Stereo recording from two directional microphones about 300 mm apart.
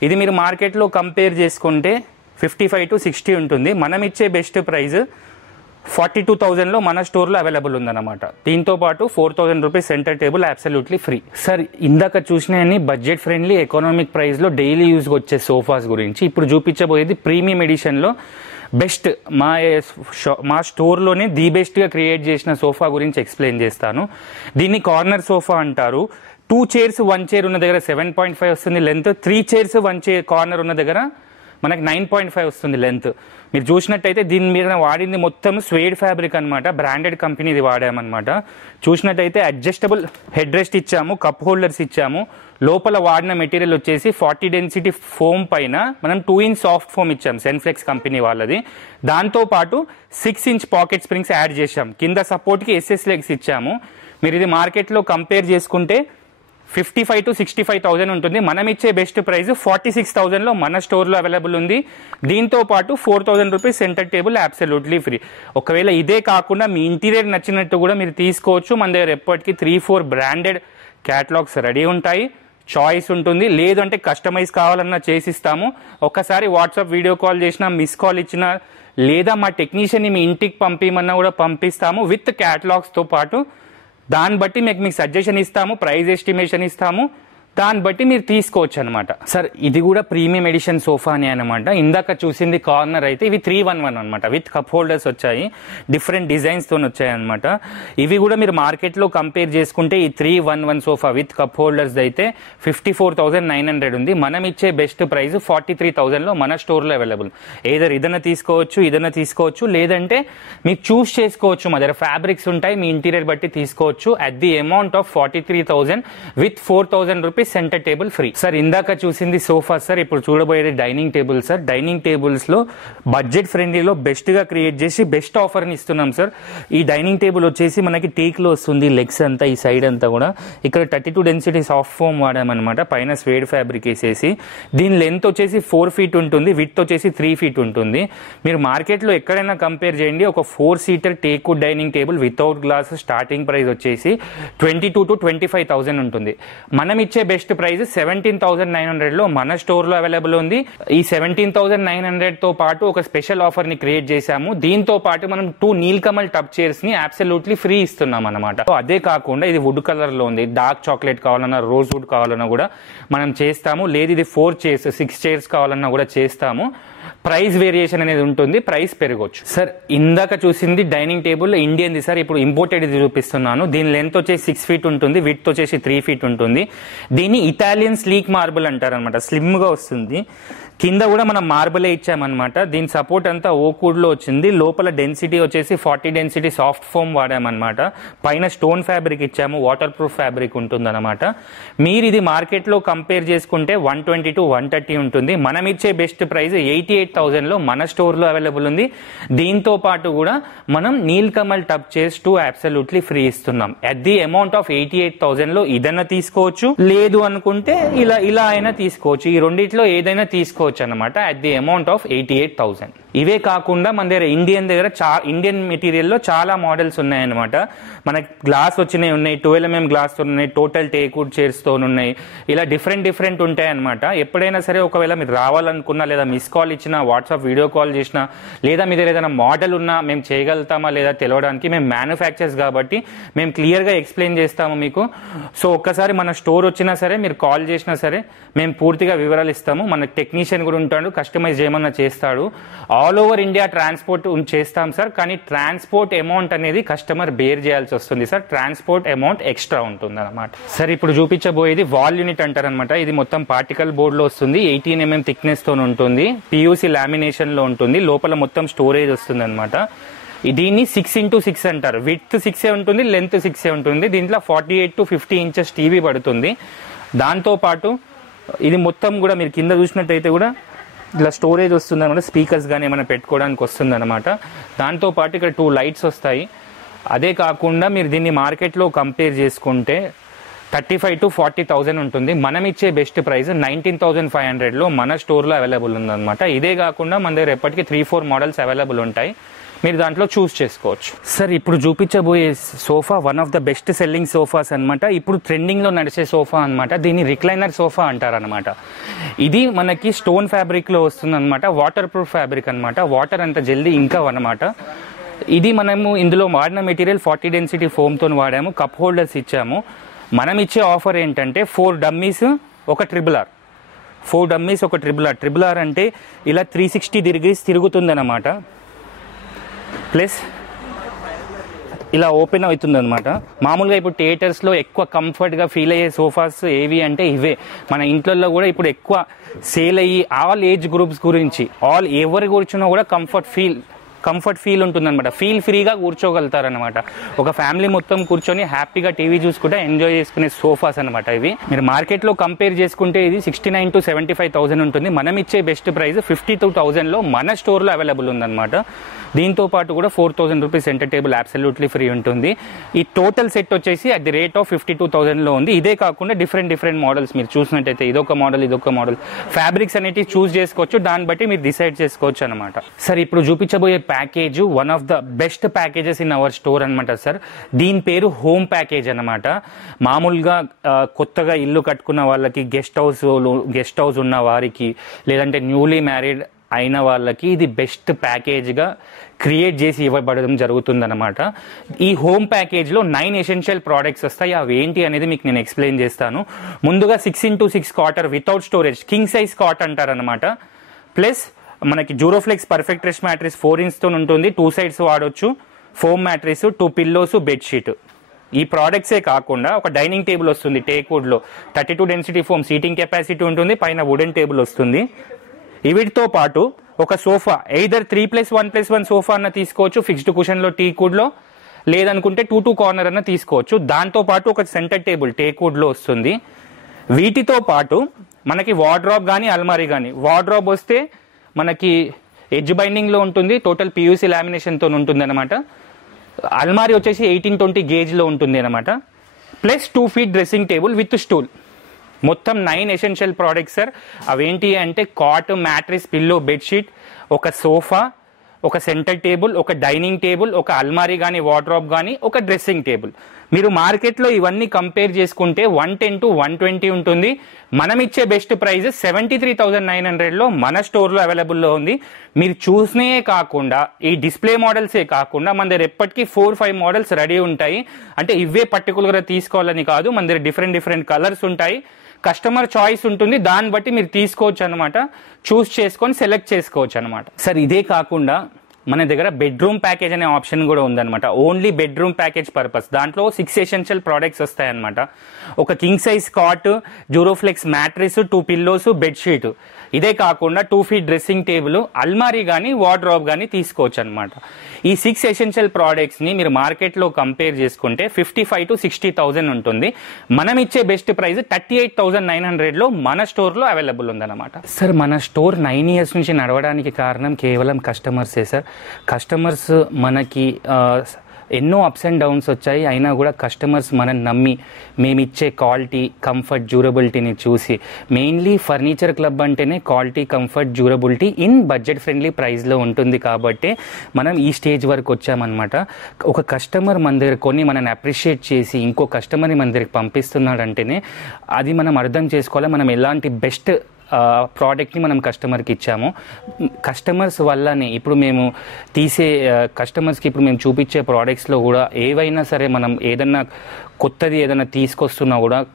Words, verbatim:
ఇది మీరు మార్కెట్లో కంపేర్ చేసుకుంటే ఫిఫ్టీ ఫైవ్ టు సిక్స్టీ ఉంటుంది. మనం ఇచ్చే బెస్ట్ ప్రైస్ ఫార్టీ టూ థౌజండ్లో మన స్టోర్లో అవైలబుల్ ఉందన్నమాట. దీంతో పాటు four thousand rupees centre table absolutely free. Sir ఇందాక చూసినవన్నీ బడ్జెట్ ఫ్రెండ్లీ ఎకనామిక్ ప్రైస్లో డైలీ యూజ్కి వచ్చే సోఫాస్ గురించి. ఇప్పుడు చూపించబోయేది ప్రీమియం ఎడిషన్లో బెస్ట్ మా మా స్టోర్లోనే ది బెస్ట్గా క్రియేట్ చేసిన సోఫా గురించి ఎక్స్ప్లెయిన్ చేస్తాను. దీన్ని కార్నర్ సోఫా అంటారు. టూ చైర్స్ వన్ చైర్ ఉన్న దగ్గర సెవెన్ పాయింట్ ఫైవ్ వస్తుంది length. Three chairs one chair corner ఉన్న దగ్గర మనకి నైన్ పాయింట్ ఫైవ్ వస్తుంది లెంత్. మీరు చూసినట్టయితే దీని మీద వాడింది మొత్తం స్వేడ్ ఫ్యాబ్రిక్ అనమాట. బ్రాండెడ్ కంపెనీది వాడామన్నమాట. చూసినట్టయితే అడ్జస్టబుల్ హెడ్ రెస్ట్ ఇచ్చాము, కప్ హోల్డర్స్ ఇచ్చాము. లోపల వాడిన మెటీరియల్ వచ్చేసి ఫార్టీ డెన్సిటీ ఫోమ్ పైన మనం టూ ఇంచ్ సాఫ్ట్ ఫోమ్ ఇచ్చాం, సెన్ఫ్లెక్స్ కంపెనీ వాళ్ళది. దాంతో పాటు six inch pocket springs add చేసాం. కింద సపోర్ట్కి ఎస్ఎస్ లెగ్స్ ఇచ్చాము. మీరు ఇది మార్కెట్లో కంపేర్ చేసుకుంటే fifty five to sixty five thousand ఉంటుంది. మనం ఇచ్చే బెస్ట్ ప్రైస్ ఫార్టీ సిక్స్ థౌసండ్లో మన స్టోర్లో అవైలబుల్ ఉంది. దీంతో పాటు four thousand rupees centre table absolutely free. ఒకవేళ ఇదే కాకుండా మీ ఇంటీరియర్ నచ్చినట్టు కూడా మీరు తీసుకోవచ్చు. మన దగ్గర ఎప్పటికీ three four branded catalogues ready ఉంటాయి, చాయిస్ ఉంటుంది. లేదంటే కస్టమైజ్ కావాలన్నా చేసిస్తాము. ఒకసారి వాట్సాప్ వీడియో కాల్ చేసినా, మిస్ కాల్ ఇచ్చినా, లేదా మా టెక్నీషియన్ని మీ ఇంటికి పంపిమన్నా కూడా పంపిస్తాము విత్ క్యాటలాగ్స్తో పాటు. దాన్ని బట్టి మీకు మీకు సజెషన్ ఇస్తాము, ప్రైస్ ఎస్టిమేషన్ ఇస్తాము. దాన్ని బట్టి మీరు తీసుకోవచ్చు అనమాట. సార్ ఇది కూడా ప్రీమియం ఎడిషన్ సోఫానే అనమాట. ఇందాక చూసింది కార్నర్ అయితే ఇవి త్రీ వన్ వన్ అనమాట. విత్ కప్ హోల్డర్స్ వచ్చాయి, డిఫరెంట్ డిజైన్స్తో వచ్చాయి అనమాట. ఇవి కూడా మీరు మార్కెట్లో కంపేర్ చేసుకుంటే ఈ three one one sofa with cup holders అయితే fifty four thousand nine hundred ఉంది. మనం ఇచ్చే బెస్ట్ ప్రైస్ ఫార్టీ త్రీ థౌసండ్లో మన స్టోర్లో అవైలబుల్. ఏదర్ ఇదన్నా తీసుకోవచ్చు, ఇదన్నా తీసుకోవచ్చు, లేదంటే మీరు చూస్ చేసుకోవచ్చు. మా దగ్గర ఫ్యాబ్రిక్స్ ఉంటాయి, మీ ఇంటీరియర్ బట్టి తీసుకోవచ్చు. At the amount of forty three thousand with four thousand rupees centre table free. Sir ఇందాక చూసింది సోఫా సార్. ఇప్పుడు చూడబోయేది dining table sir. Dining tables లో బడ్జెట్ ఫ్రెండ్లీలో బెస్ట్ గా క్రియేట్ చేసి బెస్ట్ ఆఫర్ ని ఇస్తున్నాం సార్. ఈ డైనింగ్ టేబుల్ వచ్చేసి మనకి టేక్ లో వస్తుంది. లెగ్స్ అంతా ఈ సైడ్ అంతా కూడా ఇక్కడ thirty two density soft foam వాడామన్నమాట. పైన స్వేడ్ ఫ్యాబ్రిక్ వేసేసి దీని లెంత్ వచ్చేసి ఫోర్ ఫీట్ ఉంటుంది, విడ్త్ వచ్చేసి త్రీ ఫీట్ ఉంటుంది. మీరు మార్కెట్ లో ఎక్కడైనా కంపేర్ చేయండి, ఒక four seater take dining table without glass starting price వచ్చేసి twenty two to twenty five thousand ఉంటుంది. మనం ఇచ్చే best price seventeen thousand nine hundred లో మన స్టోర్ లో అవైలబుల్ ఉంది. ఈ సెవెంటీన్ థౌసండ్ నైన్ హండ్రెడ్ తో పాటు ఒక స్పెషల్ ఆఫర్ ని క్రియేట్ చేశాము. దీంతో పాటు మనం టూ నీల్కమల్ టబ్ చైర్స్ ని అబ్సల్యూట్లీ ఫ్రీ ఇస్తున్నాం అనమాట. అదే కాకుండా ఇది వుడ్ కలర్ లో ఉంది. డార్క్ చాక్లెట్ కావాలన్నా, రోజ్ వుడ్ కావాలన్నా కూడా మనం చేస్తాము. లేదు ఇది ఫోర్ చైర్స్ సిక్స్ చైర్స్ కావాలన్నా కూడా చేస్తాము. ప్రైస్ వేరియేషన్ అనేది ఉంటుంది, ప్రైస్ పెరగొచ్చు. సార్ ఇందాక చూసింది dining table Indian the sir. ఇప్పుడు ఇంపోర్టెడ్ ఇది చూపిస్తున్నాను. దీని లెంత్ వచ్చేసి సిక్స్ ఫీట్ ఉంటుంది, విడ్త్ వచ్చేసి త్రీ ఫీట్ ఉంటుంది. దీన్ని ఇటాలియన్ స్లీక్ మార్బుల్ అంటారు అనమాట. స్లిమ్ గా వస్తుంది. కింద కూడా మనం మార్బులే ఇచ్చామన్నమాట. దీని సపోర్ట్ అంతా ఓకుడ్ లో వచ్చింది. లోపల డెన్సిటీ వచ్చేసి ఫార్టీ డెన్సిటీ సాఫ్ట్ ఫోమ్ వాడామన్నమాట. పైన స్టోన్ ఫ్యాబ్రిక్ ఇచ్చాము, వాటర్ ప్రూఫ్ ఫ్యాబ్రిక్ ఉంటుంది అనమాట. మీరు ఇది మార్కెట్ లో కంపేర్ చేసుకుంటే one twenty to one thirty ఉంటుంది. మనం ఇచ్చే best price eighty eight thousand లో మన స్టోర్ లో అవైలబుల్ ఉంది. దీంతో పాటు కూడా మనం Nilkamal tub chairs two absolutely free ఇస్తున్నాం. At the amount of eighty eight thousand లో ఇదన్నా తీసుకోవచ్చు, లేదు అనుకుంటే ఇలా ఇలా అయినా తీసుకోవచ్చు. ఈ రెండిట్లో ఏదైనా తీసుకోవచ్చు అనమాట. At the amount of eighty eight thousand. ఇవే కాకుండా మన దగ్గర ఇండియన్ దగ్గర చా ఇండియన్ మెటీరియల్ లో చాలా మోడల్స్ ఉన్నాయన్నమాట. మనకి గ్లాస్ వచ్చినాయి ఉన్నాయి, ట్వెల్వ్ ఎంఎం గ్లాస్ తో ఉన్నాయి, టోటల్ టేక్వుడ్ చైర్స్ తో ఉన్నాయి. ఇలా డిఫరెంట్ డిఫరెంట్ ఉంటాయి అనమాట. ఎప్పుడైనా సరే ఒకవేళ మీరు రావాలనుకున్నా, లేదా మిస్ కాల్ ఇచ్చినా, వాట్సాప్ వీడియో కాల్ చేసినా, లేదా మీ దగ్గర ఏదైనా మోడల్ ఉన్నా మేము చేయగలుగుతామా లేదా తెలవడానికి మేము మ్యానుఫ్యాక్చర్స్ కాబట్టి మేము క్లియర్ గా ఎక్స్ప్లెయిన్ చేస్తాము మీకు. సో ఒక్కసారి మన స్టోర్ వచ్చినా సరే, మీరు కాల్ చేసినా సరే మేము పూర్తిగా వివరాలు ఇస్తాము. మన టెక్నీషియన్ కూడా ఉంటాడు, కస్టమైజ్ చేయమన్నా చేస్తాడు. ఆల్ ఓవర్ ఇండియా ట్రాన్స్పోర్ట్ చేస్తాం సార్. కానీ ట్రాన్స్పోర్ట్ అమౌంట్ అనేది కస్టమర్ బేర్ చేయాల్సి వస్తుంది సార్. ట్రాన్స్పోర్ట్ అమౌంట్ ఎక్స్ట్రా ఉంటుంది అనమాట. సార్ ఇప్పుడు చూపించబోయేది వాల్ యూనిట్ అంటారనమాట. ఇది మొత్తం పార్టికల్ బోర్డ్ లో వస్తుంది. ఎయిటీన్ ఎంఎం థిక్నెస్ తో ఉంటుంది. పియూసీ లామినేషన్ లో ఉంటుంది. లోపల మొత్తం స్టోరేజ్ వస్తుంది అనమాట. దీన్ని సిక్స్ ఇంటూ సిక్స్ అంటారు. విడ్త్ సిక్స్ ఉంటుంది, లెంత్ సిక్స్ ఉంటుంది. దీంట్లో forty eight to fifty inches TV పడుతుంది. దాంతో పాటు ఇది మొత్తం కూడా మీరు కింద చూసినట్టయితే కూడా ఇలా స్టోరేజ్ వస్తుంది అనమాట. స్పీకర్స్ కానీ ఏమైనా పెట్టుకోవడానికి వస్తుంది అనమాట. దాంతో పాటు ఇక్కడ టూ లైట్స్ వస్తాయి. అదే కాకుండా మీరు దీన్ని మార్కెట్లో కంపేర్ చేసుకుంటే thirty five to forty thousand ఉంటుంది. మనం ఇచ్చే best price nineteen thousand five హండ్రెడ్లో మన స్టోర్లో అవైలబుల్ ఉందన్నమాట. ఇదే కాకుండా మన దగ్గర ఎప్పటికీ త్రీ ఫోర్ మోడల్స్ అవైలబుల్ ఉంటాయి, మీరు దాంట్లో చూస్ చేసుకోవచ్చు. సార్ ఇప్పుడు చూపించబోయే sofa one of the best selling sofas అనమాట. ఇప్పుడు ట్రెండింగ్లో నడిచే సోఫా అనమాట. దీన్ని రిక్లైనర్ సోఫా అంటారనమాట. ఇది మనకి స్టోన్ ఫ్యాబ్రిక్లో వస్తుంది అనమాట. వాటర్ ప్రూఫ్ ఫ్యాబ్రిక్ అనమాట. వాటర్ అంత జల్దీ ఇంకా అనమాట. ఇది మనము ఇందులో వాడిన మెటీరియల్ ఫార్టీ డెన్సిటీ ఫోమ్తో వాడాము. కప్ హోల్డర్స్ ఇచ్చాము. మనం ఇచ్చే ఆఫర్ ఏంటంటే ఫోర్ డమ్మీస్ ఒక ట్రిపుల్ ఆర్ ఫోర్ డమ్మీస్ ఒక ట్రిపుల్ ఆర్ ట్రిపుల్ ఆర్ అంటే ఇలా త్రీ సిక్స్టీ డిగ్రీస్ తిరుగుతుందన్నమాట. ప్లస్ ఇలా ఓపెన్ అవుతుంది అనమాట. మామూలుగా ఇప్పుడు థియేటర్స్లో ఎక్కువ కంఫర్ట్గా ఫీల్ అయ్యే సోఫాస్ ఏవి అంటే ఇవే. మన ఇంట్లో కూడా ఇప్పుడు ఎక్కువ సేల్ అయ్యి ఆల్ ఏజ్ గ్రూప్స్ గురించి ఆల్ ఎవరు కూర్చున్నా కూడా కంఫర్ట్ ఫీల్ కంఫర్ట్ ఫీల్ ఉంటుందన్నమాట. ఫీల్ ఫ్రీగా కూర్చోగలుగుతారనమాట. ఒక ఫ్యామిలీ మొత్తం కూర్చొని హ్యాపీగా టీవీ చూసుకుంటే ఎంజాయ్ చేసుకునే సోఫాస్ అనమాట ఇవి. మీరు మార్కెట్లో కంపేర్ చేసుకుంటే ఇది sixty nine to seventy five thousand ఉంటుంది. మనం ఇచ్చే బెస్ట్ ప్రైస్ ఫిఫ్టీ టూ థౌసండ్లో మన స్టోర్లో అవైలబుల్ ఉందన్నమాట. దీంతో పాటు కూడా four thousand rupees centre table absolutely free ఉంటుంది. ఈ టోటల్ సెట్ వచ్చేసి at the rate of fifty two థౌసండ్లో ఉంది. ఇదే కాకుండా డిఫరెంట్ డిఫరెంట్ మోడల్స్ మీరు చూసినట్టయితే ఇదొక మోడల్ ఇదొక మోడల్ ఫ్యాబ్రిక్స్ అనేవి చూస్ చేసుకోవచ్చు. దాన్ని బట్టి మీరు డిసైడ్ చేసుకోవచ్చు అనమాట. సార్ ఇప్పుడు చూపించబోయే package one of the best packages in our store అనమాట సార్. దీని పేరు హోమ్ ప్యాకేజ్ అనమాట. మామూలుగా కొత్తగా ఇల్లు కట్టుకున్న వాళ్ళకి, గెస్ట్ హౌస్ గెస్ట్ హౌస్ ఉన్న వారికి, లేదంటే న్యూలీ మ్యారీడ్ అయిన వాళ్ళకి ఇది బెస్ట్ ప్యాకేజ్గా క్రియేట్ చేసి ఇవ్వబడడం జరుగుతుందన్నమాట. ఈ హోమ్ ప్యాకేజ్లో నైన్ ఎసెన్షియల్ ప్రోడక్ట్స్ వస్తాయి. అవి ఏంటి అనేది మీకు నేను ఎక్స్ప్లెయిన్ చేస్తాను. ముందుగా six into six కాటర్ without storage king size cot అంటారనమాట. ప్లస్ మనకి జూరోఫ్లెక్స్ పర్ఫెక్ట్ రెస్ట్ మ్యాట్రిస్ ఫోర్ ఇంచ్తో ఉంటుంది. టూ సైడ్స్ వాడొచ్చు. Foam mattress, two pillows, bedsheet. ఈ ప్రోడక్ట్సే కాకుండా ఒక డైనింగ్ టేబుల్ వస్తుంది take వుడ్లో. Thirty two density foam seating capacity ఉంటుంది. పైన వుడెన్ టేబుల్ వస్తుంది. వీటితో పాటు ఒక sofa either three plus one plus one sofa అన్న తీసుకోవచ్చు ఫిక్స్డ్ కుషన్లో టీక్ వుడ్లో, లేదనుకుంటే టూ టూ కార్నర్ అన్న తీసుకోవచ్చు. దాంతో పాటు ఒక సెంటర్ టేబుల్ టేక్ వుడ్లో వస్తుంది. వీటితో పాటు మనకి వార్డ్రోబ్ కానీ అల్మారీ కానీ, వార్డ్రోబ్ వస్తే మనకి ఎడ్జ్ బైండింగ్లో ఉంటుంది. టోటల్ పియూసీ లామినేషన్తో ఉంటుంది అనమాట. అల్మారీ వచ్చేసి ఎయిటీన్ ట్వంటీ గేజ్లో ఉంటుంది అనమాట. Plus two feet dressing table with stool. మొత్తం నైన్ ఎసెన్షియల్ ప్రోడక్ట్స్ సార్. అవేంటి అంటే కాట్, మ్యాట్రిస్, పిల్లో, బెడ్షీట్, ఒక సోఫా, ఒక సెంటర్ టేబుల్, ఒక డైనింగ్ టేబుల్, ఒక అల్మారీ కానీ వార్డ్రోబ్ కానీ, ఒక డ్రెస్సింగ్ టేబుల్. మీరు మార్కెట్లో ఇవన్నీ కంపేర్ చేసుకుంటే one ten to one twenty ఉంటుంది. మనం ఇచ్చే best price seventy three thousand nine హండ్రెడ్లో మన స్టోర్లో అవైలబుల్లో ఉంది. మీరు చూసినే కాకుండా ఈ డిస్ప్లే మోడల్సే కాకుండా మన దగ్గర ఎప్పటికీ ఫోర్ ఫైవ్ మోడల్స్ రెడీ ఉంటాయి. అంటే ఇవే పర్టికులర్గా తీసుకోవాలని కాదు, మన దగ్గర డిఫరెంట్ డిఫరెంట్ కలర్స్ ఉంటాయి. కస్టమర్ చాయిస్ ఉంటుంది. దాన్ని బట్టి మీరు తీసుకోవచ్చు అనమాట. చూస్ చేసుకొని సెలెక్ట్ చేసుకోవచ్చు అనమాట. సార్ ఇదే కాకుండా మన దగ్గర బెడ్రూమ్ ప్యాకేజ్ అనే ఆప్షన్ కూడా ఉందన్నమాట. Only bedroom package purpose. దాంట్లో సిక్స్ ఎసెన్షియల్ ప్రోడక్ట్స్ వస్తాయన్నమాట. ఒక king size cot, జూరోఫ్లెక్స్ mattress, two pillows, bedsheet. ఇదే కాకుండా టూ ఫీట్ డ్రెస్సింగ్ టేబుల్, అల్మారీ కానీ వార్డ్రోబ్ కానీ తీసుకోవచ్చు అనమాట. ఈ సిక్స్ ఎసెన్షియల్ ప్రోడక్ట్స్ ని మీరు మార్కెట్లో కంపేర్ చేసుకుంటే fifty five to sixty thousand ఉంటుంది. మనం ఇచ్చే best price thirty eight thousand nine hundred లో మన స్టోర్ లో అవైలబుల్ ఉందన్నమాట. సార్ మన స్టోర్ నైన్ ఇయర్స్ నుంచి నడవడానికి కారణం కేవలం కస్టమర్సే సార్. కస్టమర్స్ మనకి ఎన్నో అప్స్ అండ్ డౌన్స్ వచ్చాయి, అయినా కూడా కస్టమర్స్ మనని నమ్మి మేమిచ్చే క్వాలిటీ, కంఫర్ట్, డ్యూరబిలిటీని చూసి, మెయిన్లీ ఫర్నిచర్ క్లబ్ అంటేనే quality, comfort, durability in budget friendly ప్రైస్లో ఉంటుంది కాబట్టి మనం ఈ స్టేజ్ వరకు వచ్చామన్నమాట. ఒక కస్టమర్ మన దగ్గర కొని మనని అప్రిషియేట్ చేసి ఇంకో కస్టమర్ని మన దగ్గరికి పంపిస్తున్నాడంటేనే అది మనం అర్థం చేసుకోవాలి మనం ఎలాంటి బెస్ట్ ప్రోడక్ట్ని మనం కస్టమర్కి ఇచ్చాము. కస్టమర్స్ వల్లనే ఇప్పుడు మేము తీసే కస్టమర్స్కి ఇప్పుడు మేము చూపించే ప్రోడక్ట్స్లో కూడా ఏవైనా సరే మనం ఏదన్నా కొత్తది ఏదైనా తీసుకొస్తున్నా కూడా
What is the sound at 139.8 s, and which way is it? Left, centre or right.
Speech, centre.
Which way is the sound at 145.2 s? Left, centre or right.
Centre.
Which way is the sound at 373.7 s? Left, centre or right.
Centre.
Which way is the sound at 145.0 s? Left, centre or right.
Left.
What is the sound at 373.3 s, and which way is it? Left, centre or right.
Speech, left.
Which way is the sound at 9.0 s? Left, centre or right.
Left.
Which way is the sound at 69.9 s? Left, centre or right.
Centre.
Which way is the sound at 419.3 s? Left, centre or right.
Centre.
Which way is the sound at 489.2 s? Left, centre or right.
Centre.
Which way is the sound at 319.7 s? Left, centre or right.
Centre.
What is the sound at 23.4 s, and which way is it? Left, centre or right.
Speech, centre.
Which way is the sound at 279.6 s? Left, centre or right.
Centre.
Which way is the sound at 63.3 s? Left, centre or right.
Centre.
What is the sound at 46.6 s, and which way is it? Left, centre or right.
Speech, centre.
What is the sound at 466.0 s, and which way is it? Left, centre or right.
Speech, centre.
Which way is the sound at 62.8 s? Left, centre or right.
Left.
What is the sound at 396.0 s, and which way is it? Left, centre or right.
Speech, centre.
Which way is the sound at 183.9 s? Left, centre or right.
Centre.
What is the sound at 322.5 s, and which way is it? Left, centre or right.
Speech, centre.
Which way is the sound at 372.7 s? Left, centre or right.
Centre.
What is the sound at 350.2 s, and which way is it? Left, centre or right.
Speech, centre.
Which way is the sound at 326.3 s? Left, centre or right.
Centre.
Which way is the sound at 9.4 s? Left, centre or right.
Centre.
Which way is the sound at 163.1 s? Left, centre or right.
Centre.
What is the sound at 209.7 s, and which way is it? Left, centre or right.
A man's voice, centre.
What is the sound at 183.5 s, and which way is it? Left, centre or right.
Speech, left.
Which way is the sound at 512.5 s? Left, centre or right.
Centre.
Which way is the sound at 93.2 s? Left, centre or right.
Centre.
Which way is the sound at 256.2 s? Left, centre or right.
Centre.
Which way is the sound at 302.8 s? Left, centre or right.
Centre.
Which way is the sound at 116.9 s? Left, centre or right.
Centre.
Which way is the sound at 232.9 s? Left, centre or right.
Centre.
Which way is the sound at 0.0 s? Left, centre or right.
Centre.